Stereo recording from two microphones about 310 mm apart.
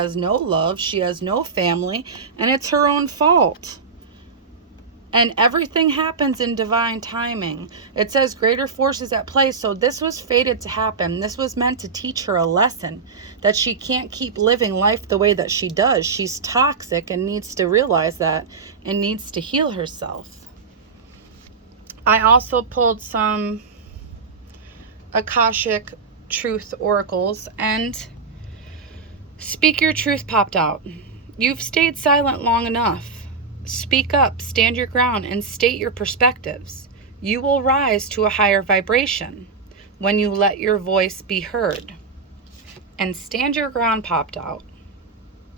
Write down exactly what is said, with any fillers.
has no love, she has no family, and it's her own fault. And everything happens in divine timing. It says greater forces at play. So this was fated to happen. This was meant to teach her a lesson that she can't keep living life the way that she does. She's toxic and needs to realize that and needs to heal herself. I also pulled some Akashic Truth oracles, and Speak Your Truth popped out. You've stayed silent long enough. Speak up, stand your ground, and state your perspectives. You will rise to a higher vibration when you let your voice be heard. And stand your ground popped out.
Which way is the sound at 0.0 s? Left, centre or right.
Centre.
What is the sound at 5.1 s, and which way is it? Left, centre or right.
Speech, centre.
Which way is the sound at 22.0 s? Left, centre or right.
Centre.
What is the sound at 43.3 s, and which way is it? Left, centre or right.
Speech, centre.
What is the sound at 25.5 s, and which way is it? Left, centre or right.
A woman's voice, centre.